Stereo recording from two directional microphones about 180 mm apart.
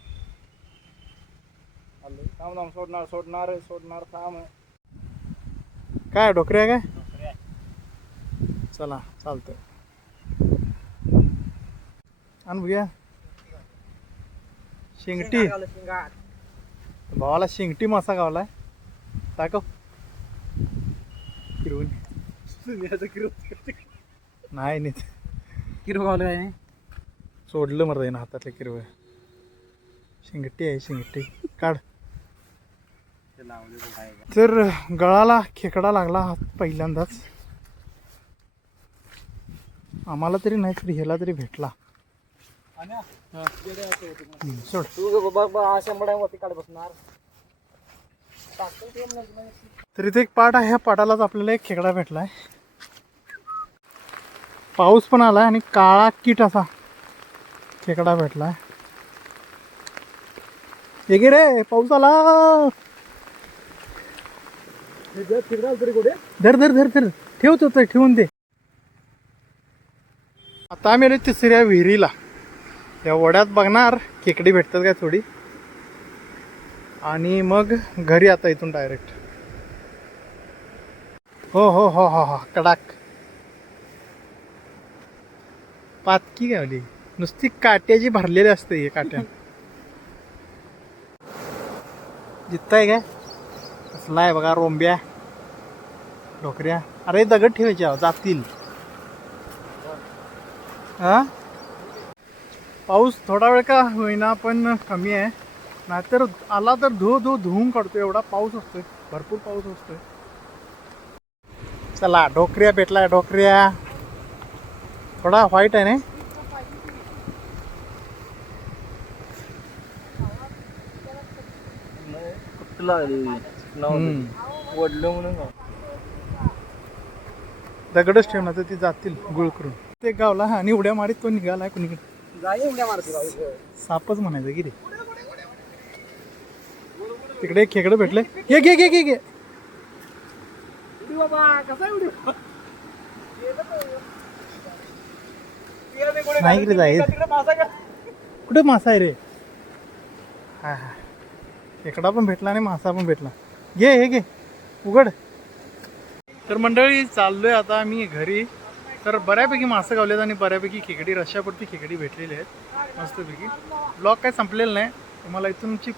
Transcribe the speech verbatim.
आले थांब थांब सोडणार सोडणार सोडणार थांब. काय डोकरी आहे काय? चला चालतंय. आण बघूया शिंगटी. भावाला शिंगटी मासा गावलाय. टाकव किरवून नाही नाही किरव गावलं सोडलं मर ना हातातलं किरव. शिंगटी आहे शिंगटी काढ. तर गळाला खेकडा लागला पहिल्यांदाच. आम्हाला तरी नाही तरी ह्याला तरी भेटला. सोड तर इथे एक पाट आहे. ह्या पाटालाच आपल्याला एक खेकडा भेटलाय. पाऊस पण आलाय आणि काळा कीट असा खेकडा भेटलाय. हे रे पाऊस आला. धर धर धर धर ठेवतो तर ठेवून दे. आता आम्ही आलो तिसऱ्या विहिरीला. या वड्यात बघणार खेकडी भेटतात काय थोडी आणि मग घरी आता इथून डायरेक्ट. हो हो हो हो हो कडाक पातकी गावली. नुसती काट्याची भरलेली असते हे काट्या. जित्ताय काय कसला आहे बघा. रोंब्या डोकऱ्या. अरे दगड ठेवायच्या जातील. हा पाऊस थोडा वेळ का होईना पण कमी आहे. नाहीतर आला तर धो धो धुवून काढतो. एवढा पाऊस असतोय. भरपूर पाऊस असतोय. चला डोकऱ्या भेटला. डोकऱ्या थोडा व्हाईट आहे ना. दगडच ठेवणार तर ती जातील गुळ करून. ते गावला आणि उड्या मारीत कोण निघालाय कोणीकडे. सापच म्हणायचं की रे. तिकडे एक खेकडे भेटले. घे घे घे घे घे. नाही रे जाईल. कुठे मासा आहे रे. हा हा खेकडा पण भेटला आणि मासा पण भेटला. घे हे घे उघड. तर मंडळी चाललोय आता आम्ही घरी. तर बऱ्यापैकी मासे गावलेत आणि बऱ्यापैकी खेकडी रश्यापुरती खेकडी भेटलेली आहेत मस्तपैकी. ब्लॉग काय संपलेलं नाही. तुम्हाला इथूनची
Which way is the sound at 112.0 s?
Centre (ahead or behind).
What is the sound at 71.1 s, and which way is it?
Speech, 10° left (ahead or behind).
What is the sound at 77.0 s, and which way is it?
Speech, 15° left (ahead or behind).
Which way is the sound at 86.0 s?
5° left (ahead or behind).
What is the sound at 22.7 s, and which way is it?
Speech, 65° right (ahead or behind).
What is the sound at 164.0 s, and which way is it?
Speech, 5° left (ahead or behind).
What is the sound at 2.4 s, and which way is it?
Speech, 25° right (ahead or behind).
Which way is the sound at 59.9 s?
10° right (ahead or behind).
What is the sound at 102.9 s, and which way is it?
Speech, centre (ahead or behind).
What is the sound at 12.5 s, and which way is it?
Speech, 15° left (ahead or behind).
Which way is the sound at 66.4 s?
10° left (ahead or behind).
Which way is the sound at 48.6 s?
40° right (ahead or behind).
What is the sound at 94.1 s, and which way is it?
Speech, 5° left (ahead or behind).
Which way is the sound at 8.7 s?
5° left (ahead or behind).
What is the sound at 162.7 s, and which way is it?
Speech, 40° right (ahead or behind).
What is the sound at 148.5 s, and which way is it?
Speech, 20° left (ahead or behind).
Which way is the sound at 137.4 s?
Centre (ahead or behind).